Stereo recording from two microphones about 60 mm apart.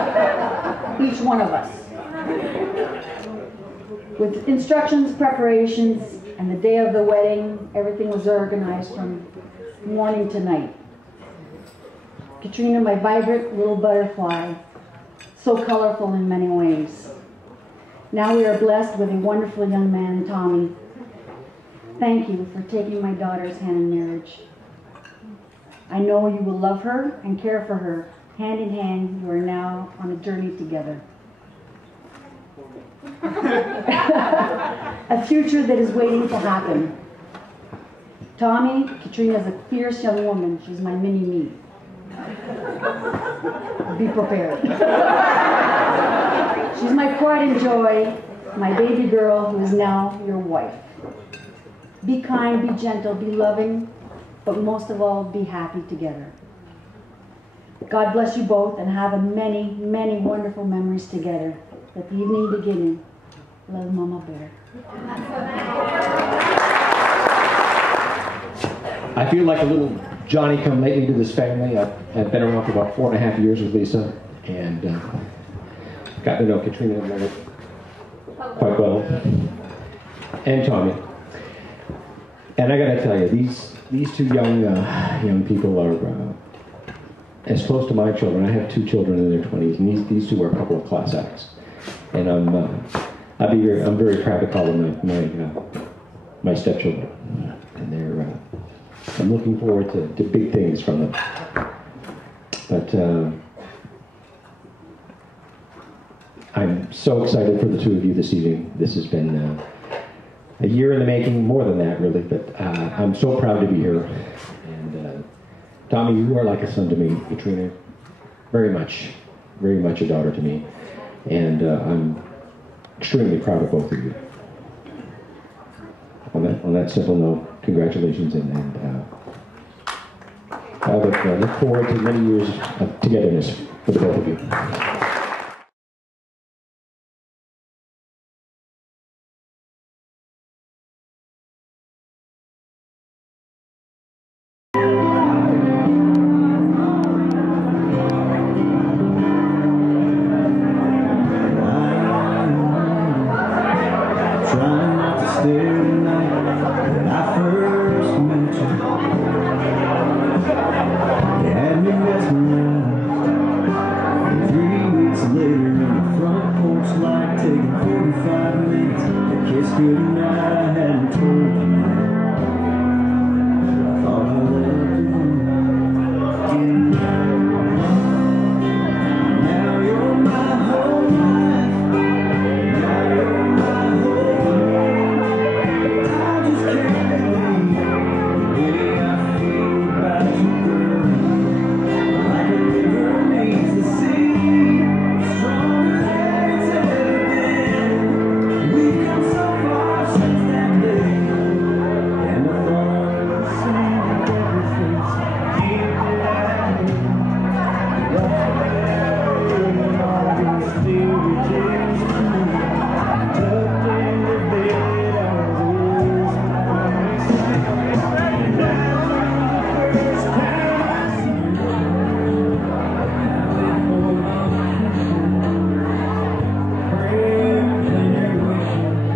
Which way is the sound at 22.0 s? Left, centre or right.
Right.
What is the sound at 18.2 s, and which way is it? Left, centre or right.
A woman's voice, centre.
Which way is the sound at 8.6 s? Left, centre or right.
Right.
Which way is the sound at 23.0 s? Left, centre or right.
Centre.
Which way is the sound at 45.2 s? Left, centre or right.
Centre.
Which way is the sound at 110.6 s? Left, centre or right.
Right.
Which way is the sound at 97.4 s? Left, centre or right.
Right.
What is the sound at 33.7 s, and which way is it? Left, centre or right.
A woman's voice, centre.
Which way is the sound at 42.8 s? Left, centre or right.
Right.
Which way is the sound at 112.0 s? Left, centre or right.
Right.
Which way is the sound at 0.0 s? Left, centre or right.
Right.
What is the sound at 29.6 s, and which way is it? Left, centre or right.
Speech, centre.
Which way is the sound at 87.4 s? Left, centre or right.
Right.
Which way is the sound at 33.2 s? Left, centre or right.
Centre.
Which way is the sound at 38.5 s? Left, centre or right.
Centre.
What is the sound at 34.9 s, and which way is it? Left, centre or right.
A woman's voice, right.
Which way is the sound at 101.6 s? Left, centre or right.
Centre.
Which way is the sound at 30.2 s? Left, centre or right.
Right.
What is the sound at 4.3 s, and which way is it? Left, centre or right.
A woman's voice, right.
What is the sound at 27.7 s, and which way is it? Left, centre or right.
Speech, centre.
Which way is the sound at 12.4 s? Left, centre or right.
Right.